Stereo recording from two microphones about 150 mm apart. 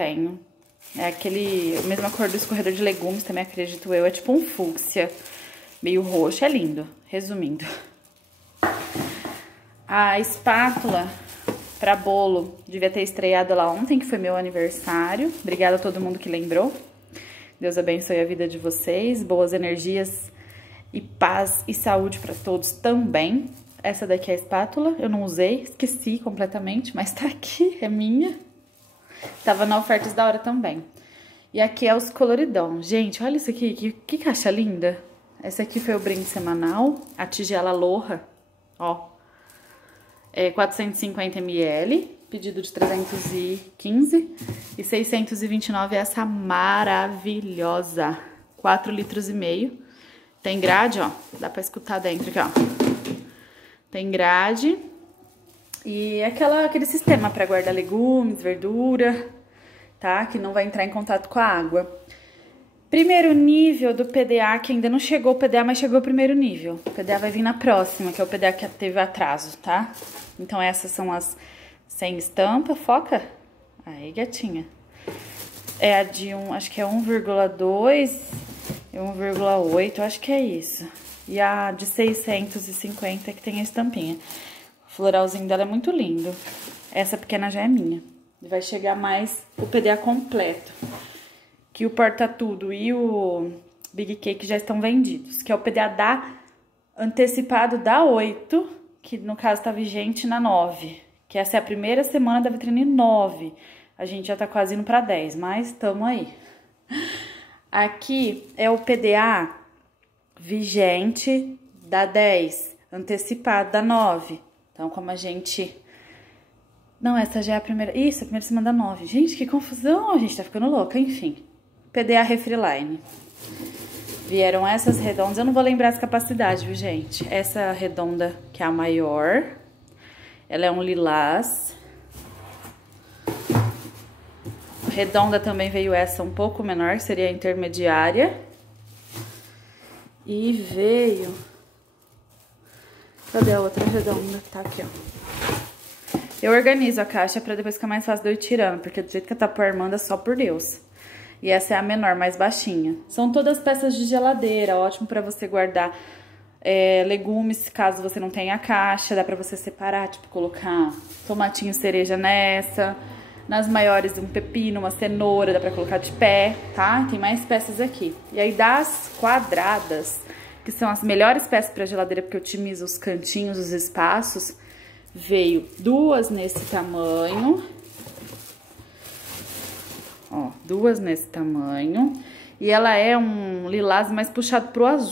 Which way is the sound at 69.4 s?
Centre (ahead or behind).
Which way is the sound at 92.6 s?
5° right (ahead or behind).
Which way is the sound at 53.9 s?
5° left (ahead or behind).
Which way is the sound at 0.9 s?
5° right (ahead or behind).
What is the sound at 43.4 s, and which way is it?
A woman's voice, 15° right (ahead or behind).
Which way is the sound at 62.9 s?
20° right (ahead or behind).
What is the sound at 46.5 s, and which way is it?
A woman's voice, 5° right (ahead or behind).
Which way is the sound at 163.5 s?
25° right (ahead or behind).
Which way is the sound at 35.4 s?
20° right (ahead or behind).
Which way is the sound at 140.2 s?
30° right (ahead or behind).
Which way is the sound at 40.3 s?
10° right (ahead or behind).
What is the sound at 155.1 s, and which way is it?
A woman's voice, 15° right (ahead or behind).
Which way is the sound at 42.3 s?
35° right (ahead or behind).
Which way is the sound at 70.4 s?
5° right (ahead or behind).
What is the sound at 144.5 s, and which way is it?
Speech, 25° right (ahead or behind).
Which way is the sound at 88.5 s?
30° right (ahead or behind).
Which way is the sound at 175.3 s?
45° right (ahead or behind).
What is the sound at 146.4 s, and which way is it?
A woman's voice, 5° right (ahead or behind).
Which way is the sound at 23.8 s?
10° right (ahead or behind).